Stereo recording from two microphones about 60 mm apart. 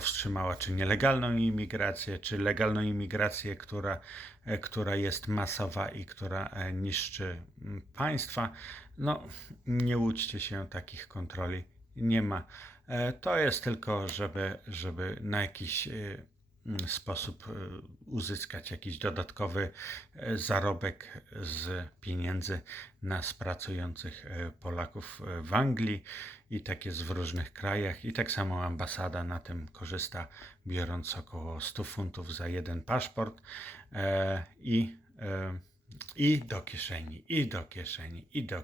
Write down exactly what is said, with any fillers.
wstrzymała czy nielegalną imigrację, czy legalną imigrację, która, która jest masowa i która niszczy państwa. No, nie łudźcie się, takich kontroli nie ma. To jest tylko, żeby, żeby na jakiś sposób uzyskać jakiś dodatkowy zarobek z pieniędzy nas pracujących Polaków w Anglii i tak jest w różnych krajach i tak samo ambasada na tym korzysta, biorąc około sto funtów za jeden paszport i, i do kieszeni, i do kieszeni, i do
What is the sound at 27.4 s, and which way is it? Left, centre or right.
Speech, left.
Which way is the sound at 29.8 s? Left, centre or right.
Left.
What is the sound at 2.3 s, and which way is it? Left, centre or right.
Speech, centre.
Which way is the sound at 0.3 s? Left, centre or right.
Left.